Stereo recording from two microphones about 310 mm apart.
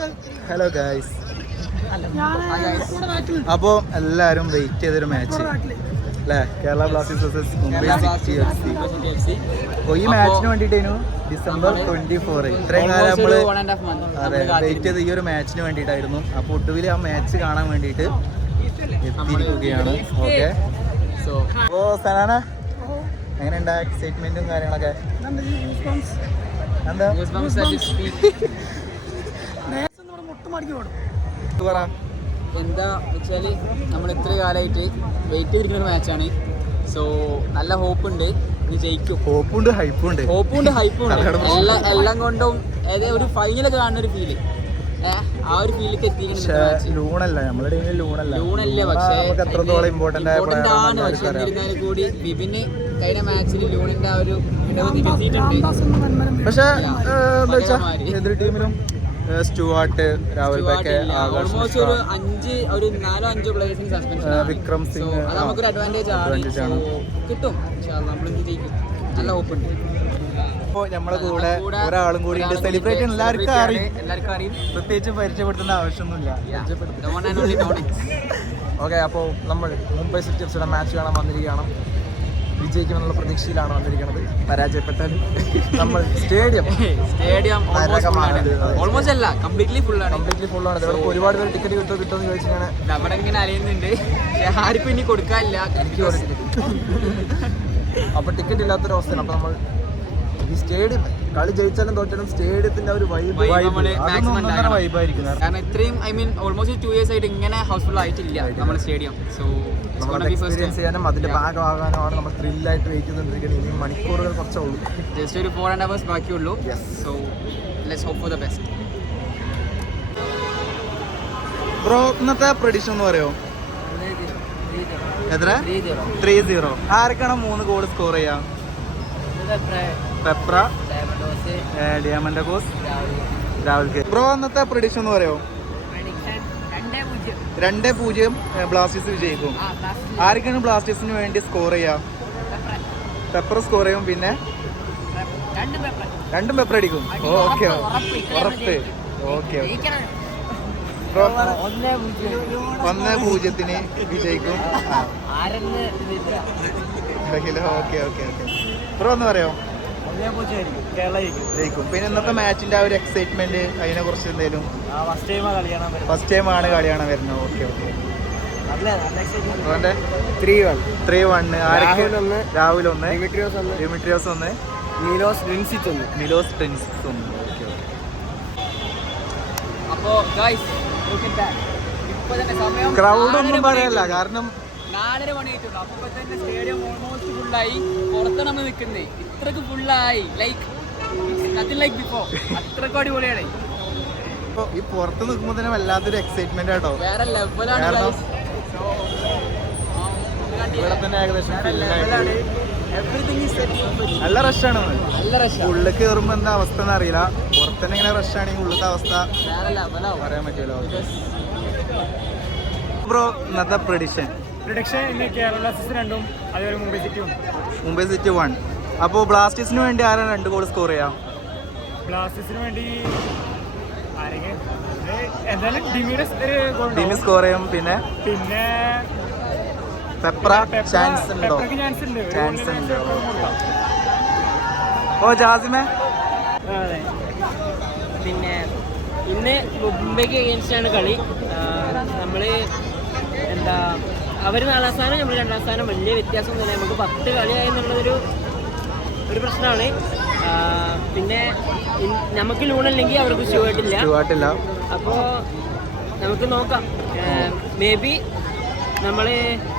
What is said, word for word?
Hello guys, അപ്പോൾ എല്ലാവരും wait ചെയ്തൊരു മാച്ച് അല്ലേ, Kerala Blasters versus Mumbai city F C. അപ്പോൾ ഈ മാച്ചിന് വേണ്ടിയിട്ടേനു ഡിസംബർ ട്വന്റി ഫോർ ഇത്രയും കാലം നമ്മൾ അതെ വെയിറ്റ് ചെയ്ത് ഈ ഒരു മാച്ചിന് വേണ്ടിയിട്ടായിരുന്നു. അപ്പോൾ ഒടുവിൽ ആ മാച്ച് കാണാൻ വേണ്ടിയിട്ട് എത്തിയിരിക്കുകയാണ്. ഓക്കെ, സോ അപ്പോൾ സനാന എങ്ങനെയുണ്ട് എക്സൈറ്റ്മെന്റും കാര്യങ്ങളൊക്കെ? എന്താ എന്താ വെച്ചാൽ നമ്മൾ ഇത്ര കാലമായിട്ട് വെയിറ്റ് ചെയ്തിരിക്കുന്ന മാച്ചാണ്. സോ നല്ല ഹോപ്പുണ്ട്, ഇത് ജയിക്കും. ഹോപ്പുണ്ട് ഹൈപ്പുണ്ട് ഹോപ്പുണ്ട് ഹൈപ്പുണ്ട് എല്ലാ എല്ലാം കൊണ്ടും ഏതാ ഒരു ഫൈനലൊക്കെ കാണുന്ന ഒരു ഫീല്, ആ ഒരു ഫീലിലേക്ക് എത്തിയിരിക്കുന്നത്. ലൂണല്ല നമ്മുടെ ടീമിൽ ലൂണല്ല ലൂണല്ലേ പക്ഷേ ഇമ്പോർട്ടന്റ് ആണ്. പക്ഷെ എന്നിരുന്നാലും കൂടി വിപിന് കഴിഞ്ഞ മാച്ചിൽ ലൂണിന്റെ ആ ഒരു പക്ഷെ എന്താ വെച്ചാൽ എതിർ ടീമിലും സ്റ്റുവാർട്ട്, രാഹുൽ ബക്കെ, ഓൾമോസ്റ്റ് ഒരു അഞ്ച് ഒരു നാലോ അഞ്ചോ പ്ലേയേഴ്സിന് സസ്പെൻഷൻ, വിക്രം സിംഗ്, അത് നമുക്കൊരു അഡ്വാൻറ്റേജ് ആണ്, കിട്ടും. നമ്മളിന്ന് ജയിക്കും, നല്ല ഹോപ്പുണ്ട്. അപ്പോൾ നമ്മളെ കൂടെ ഒരാളും കൂടി സെലിബ്രേറ്റ് എല്ലാവർക്കും അറിയും എല്ലാവർക്കും അറിയും പ്രത്യേകിച്ച് പരിചയപ്പെടുത്തേണ്ട ആവശ്യമൊന്നുമില്ല. ഓക്കെ, അപ്പോൾ നമ്മൾ മുംബൈ സിറ്റി എഫ് സിയുടെ മാച്ച് കാണാൻ വന്നിരിക്കുകയാണ്. വിജയിക്കുമെന്നുള്ള പ്രതീക്ഷയിലാണ് വന്നിരിക്കുന്നത്. പരാജയപ്പെട്ടാൽ നമ്മൾ സ്റ്റേഡിയം സ്റ്റേഡിയം ഓൾമോസ്റ്റ് അല്ല കംപ്ലീറ്റ്ലി ഫുള്ളാണ് കംപ്ലീറ്റ്ലി ഫുള്ളാണ് ഇതിലൂടെ ഒരുപാട് പേര് ടിക്കറ്റ് കിട്ടുമോ കിട്ടുമെന്ന് ചോദിച്ചു ഞാൻ നമ്മുടെ ഇങ്ങനെ അറിയുന്നുണ്ട്. ആർക്കും ഇനി കൊടുക്കാനില്ല, എനിക്ക് അപ്പോൾ ടിക്കറ്റ് ഇല്ലാത്തൊരവസ്ഥയാണ്. അപ്പോൾ നമ്മൾ ഈ സ്റ്റേഡിയം കളി ജയിച്ചാലും തോറ്റാലും സ്റ്റേഡിയത്തിന്റെ ഒരു വൈബ് വൈബായിരിക്കും. കാരണം ഇത്രയും I mean almost two years ആയിട്ട് ഇങ്ങനെ ഹൗസ്ഫുൾ ആയിട്ടില്ല നമ്മുടെ സ്റ്റേഡിയം. സോ എക്സ്പീരിയൻസ് ചെയ്യാനും അതിന്റെ ഭാഗമാകാനുമാണ് നമ്മൾ ത്രില്ലായിട്ട് വെയിറ്റ് ചെയ്തുകൊണ്ടിരിക്കുന്നത്. ഇനി മണിക്കൂറുകൾ കുറച്ചേ ഉള്ളൂ, ജസ്റ്റ് ഒരു ഫോർ ആൻഡ് അവേഴ്സ് ബാക്കിയുള്ളൂ. So let's hope for the best. Bro, ഇന്നത്തെ പ്രഡിക്ഷൻ എന്ന് പറയുമോ? എത്ര? Three zero. ആർക്കാണ് മൂന്ന് ഗോൾ സ്കോർ ചെയ്യാം? Peprah, ഡിയാമൻഡോസ്, Rahul K. ബ്രോ, അന്നത്തെ പ്രഡിക്ഷൻ എന്ന് പറയുമോ? രണ്ട് പൂജ്യം ബ്ലാസ്റ്റേഴ്സ് വിജയിക്കും. ആർക്കാണ് ബ്ലാസ്റ്റേഴ്സിന് വേണ്ടി സ്കോർ ചെയ്യാം? പെപ്പർ സ്കോർ ചെയ്യും, പിന്നെ രണ്ടും പെപ്പർ അടിക്കും. ഓക്കെ, ഉറപ്പ്. ഓക്കെ, ഒന്ന് പൂജ്യത്തിന് വിജയിക്കും. ഓക്കെ ഓക്കെ ഓക്കെ ബ്രോ ഒന്ന് പറയോ? ജയിക്കും. പിന്നെ ഇന്നത്തെ മാച്ചിന്റെ ആ ഒരു എക്സൈറ്റ്മെന്റ് അതിനെ കുറിച്ച് എന്തെങ്കിലും? ഫസ്റ്റ് ടൈം ആണ് കളി കാണാൻ വരുന്നത്. Okay okay three one three one ആരൊക്കെ? രാഹുൽ ഒന്ന്, ഡിമിട്രിയോസ് ഒന്ന്, നിലോസ് ഡ്രിൻസിച്ച് ഒന്ന് നിലോസ് ഡ്രിൻസിച്ച് ഒന്ന് ഓക്കെ ഓക്കെ. അപ്പോൾ ഗയ്സ് ഇപ്പോൾ തന്നെ സമയം ക്രൗഡൊന്നും പറയല്ല, കാരണം നാലര മണി ആയിട്ടുള്ളൂ. അപ്പോൾ തന്നെ സ്റ്റേഡിയം ഓൾമോസ്റ്റ് ഫുള്ളായി. പുറത്താണ് നമ്മൾ നിൽക്കുന്നത്, ഇത്രക്ക് ഫുള്ളായി. ലൈക്ക് നത്തിങ് ലൈക്ക് ബിഫോർ, അത്രക്കും അടിപൊളിയാണ്. ഇപ്പോൾ ഈ പുറത്ത് നിൽക്കുമ്പോൾ തന്നെ വല്ലാത്തൊരു എക്സൈറ്റ്മെന്റ് ആട്ടോ, വേറെ ലെവലാണ്. ഇവിടെ തന്നെ ഏകദേശം നല്ല റഷാണ്. നല്ല റഷ്. ഉള്ളിൽ കയറുമ്പോൾ എന്താ അവസ്ഥ എന്ന് അറിയില്ല, പുറത്തന്നെ ഇങ്ങനെ റഷാണെങ്കിൽ ഉള്ളത്തെ അവസ്ഥ പറയാൻ പറ്റുമല്ലോ. ബ്രോ, ഇന്നത്തെ പ്രഡിക്ഷൻ? പ്രഡിക്ഷൻ ഇന്ന് കേരള ബ്ലാസ്റ്റേഴ്സ് രണ്ടും അതുപോലെ Mumbai city one. Mumbai city one. അപ്പോൾ ബ്ലാസ്റ്റേഴ്സിന് വേണ്ടി ആരാണ് രണ്ട് ഗോൾ സ്കോർ ചെയ്യാം? ബ്ലാസ്റ്റേഴ്സിന് വേണ്ടി എന്തായാലും ഡിമി സ്കോർ ചെയ്യും. പിന്നെ പിന്നെ പെപ്ര ചാൻസ് ഉണ്ടോ? ചാൻസ് ഉണ്ട്. ഓ ജാസിമേ? പിന്നെ ഇന്ന് മുംബൈക്ക് അഗെയിൻസ്റ്റാണ് കളി. നമ്മൾ എന്താ അവർ നാലാം സ്ഥാനം, നമ്മൾ രണ്ടാം സ്ഥാനം, വലിയ വ്യത്യാസമൊന്നുമില്ല. നമുക്ക് പത്ത് കളിയായെന്നുള്ളതൊരു ഒരു പ്രശ്നമാണ്. പിന്നെ നമുക്ക് ലൂണല്ലെങ്കിൽ അവർക്ക് സ്റ്റുവാർട്ടില്ല. അപ്പോൾ നമുക്ക് നോക്കാം. മേ ബി നമ്മൾ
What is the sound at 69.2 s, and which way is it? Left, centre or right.
Speech, centre.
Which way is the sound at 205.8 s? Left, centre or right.
Centre.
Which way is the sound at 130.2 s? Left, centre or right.
Centre.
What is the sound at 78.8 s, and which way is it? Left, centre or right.
Speech, centre.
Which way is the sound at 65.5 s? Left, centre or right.
Centre.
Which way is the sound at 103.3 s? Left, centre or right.
Centre.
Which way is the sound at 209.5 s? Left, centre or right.
Centre.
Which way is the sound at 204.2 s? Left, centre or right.
Centre.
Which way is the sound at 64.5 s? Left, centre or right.
Centre.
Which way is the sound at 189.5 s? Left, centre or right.
Centre.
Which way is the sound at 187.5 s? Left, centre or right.
Centre.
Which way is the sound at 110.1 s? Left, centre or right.
Centre.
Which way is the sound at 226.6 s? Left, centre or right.
Centre.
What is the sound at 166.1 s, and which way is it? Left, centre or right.
Speech, centre.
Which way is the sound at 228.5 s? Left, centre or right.
Left.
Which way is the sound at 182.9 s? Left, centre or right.
Centre.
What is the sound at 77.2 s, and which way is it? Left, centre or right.
Speech, centre.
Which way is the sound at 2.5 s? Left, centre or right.
Centre.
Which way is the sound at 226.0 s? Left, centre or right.
Left.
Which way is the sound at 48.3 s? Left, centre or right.
Centre.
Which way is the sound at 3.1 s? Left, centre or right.
Centre.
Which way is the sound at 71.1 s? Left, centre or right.
Centre.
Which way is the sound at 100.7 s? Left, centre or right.
Centre.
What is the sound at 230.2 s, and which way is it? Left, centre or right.
Speech, centre.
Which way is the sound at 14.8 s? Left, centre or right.
Centre.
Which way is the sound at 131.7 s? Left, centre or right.
Centre.